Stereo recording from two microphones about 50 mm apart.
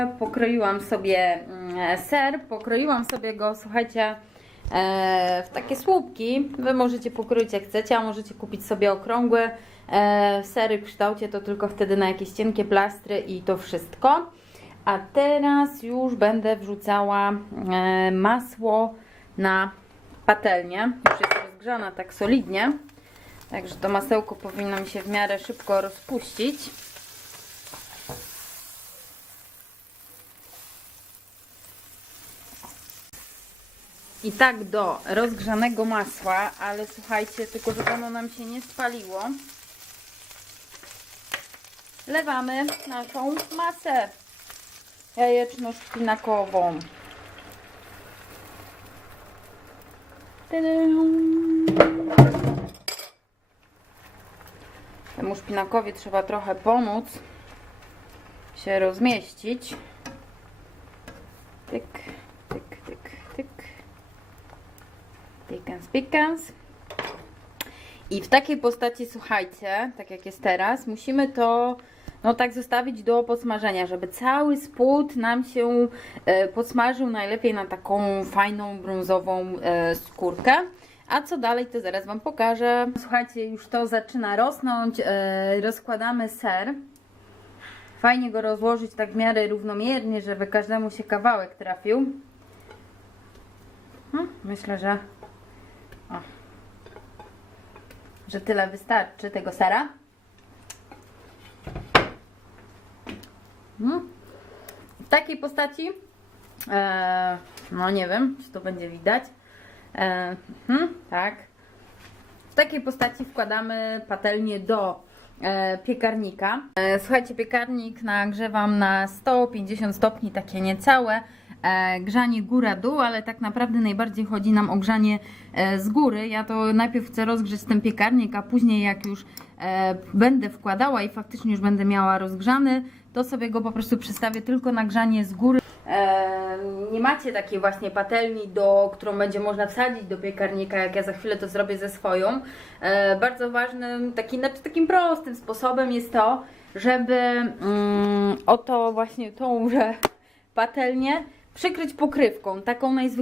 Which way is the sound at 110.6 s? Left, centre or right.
Left.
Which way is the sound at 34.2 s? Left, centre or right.
Centre.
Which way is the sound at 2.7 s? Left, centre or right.
Right.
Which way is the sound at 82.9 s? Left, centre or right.
Left.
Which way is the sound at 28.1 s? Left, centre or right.
Right.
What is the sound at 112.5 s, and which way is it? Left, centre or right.
A woman's voice, left.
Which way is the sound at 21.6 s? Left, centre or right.
Centre.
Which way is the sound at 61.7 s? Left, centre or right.
Centre.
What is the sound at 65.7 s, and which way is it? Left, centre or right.
A woman's voice, centre.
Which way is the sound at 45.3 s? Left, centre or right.
Centre.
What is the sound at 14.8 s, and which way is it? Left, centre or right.
Speech, centre.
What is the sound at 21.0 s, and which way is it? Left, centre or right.
Cutlery, right.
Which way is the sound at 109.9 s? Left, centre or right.
Left.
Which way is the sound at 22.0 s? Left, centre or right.
Centre.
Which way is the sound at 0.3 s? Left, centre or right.
Centre.